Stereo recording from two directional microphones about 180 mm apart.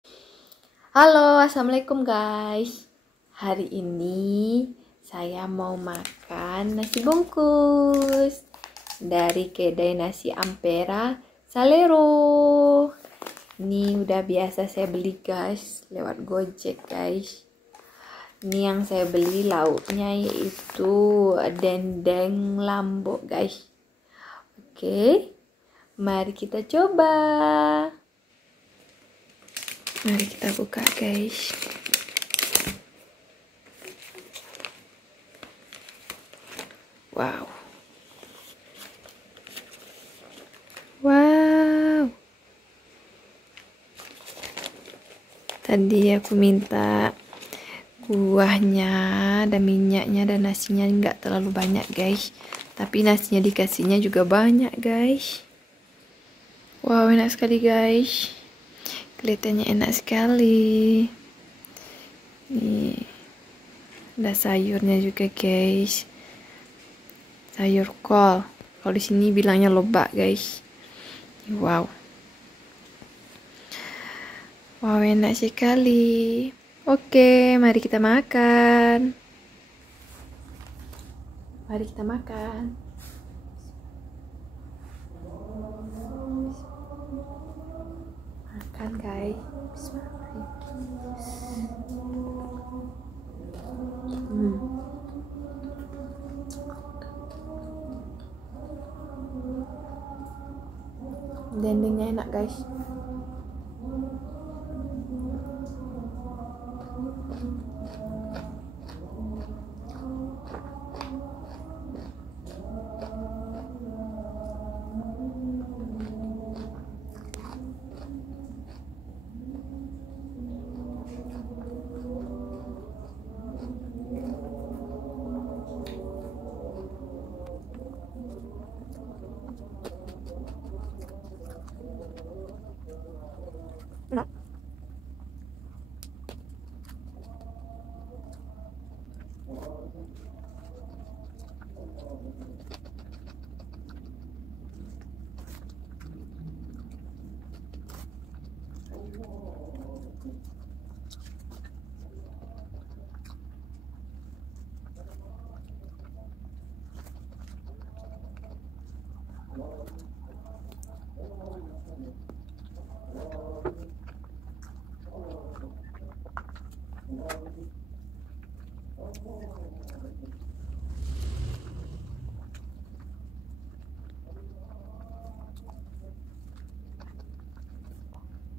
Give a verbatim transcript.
Halo, assalamualaikum guys. Hari ini saya mau makan nasi bungkus dari kedai nasi Ampera Salero. Ini udah biasa saya beli guys lewat Gojek guys. Ini yang saya beli lauknya yaitu dendeng lombok guys. Oke, mari kita coba. Mari kita buka guys. Wow. Wow. Tadi aku minta kuahnya dan minyaknya dan nasinya nggak terlalu banyak guys. Tapi nasinya dikasihnya juga banyak guys. Wow, enak sekali guys. Kelihatannya enak sekali. Nih, ada sayurnya juga guys. Sayur kol. Kalau di sini bilangnya lobak guys. Wow. Wow, enak sekali. Oke, mari kita makan. Mari kita makan. Makan guys. Hmm. Dendengnya enak guys. No.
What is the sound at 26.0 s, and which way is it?
Speech, centre (ahead or behind).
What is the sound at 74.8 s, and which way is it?
Speech, 5° left (ahead or behind).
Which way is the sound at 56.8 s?
Centre (ahead or behind).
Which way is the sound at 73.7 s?
5° left (ahead or behind).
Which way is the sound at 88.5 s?
5° left (ahead or behind).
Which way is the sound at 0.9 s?
Centre (ahead or behind).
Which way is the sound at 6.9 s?
10° left (ahead or behind).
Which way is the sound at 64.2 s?
10° left (ahead or behind).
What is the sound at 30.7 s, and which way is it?
Speech, centre (ahead or behind).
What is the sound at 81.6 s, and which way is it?
Speech, centre (ahead or behind).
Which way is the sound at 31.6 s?
15° right (ahead or behind).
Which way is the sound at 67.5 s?
5° left (ahead or behind).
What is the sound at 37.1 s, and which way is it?
Speech, 5° left (ahead or behind).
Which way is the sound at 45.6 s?
Centre (ahead or behind).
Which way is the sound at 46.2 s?
5° left (ahead or behind).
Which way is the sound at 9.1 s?
10° left (ahead or behind).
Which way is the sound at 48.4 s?
Centre (ahead or behind).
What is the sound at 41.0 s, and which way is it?
Female singing, centre (ahead or behind).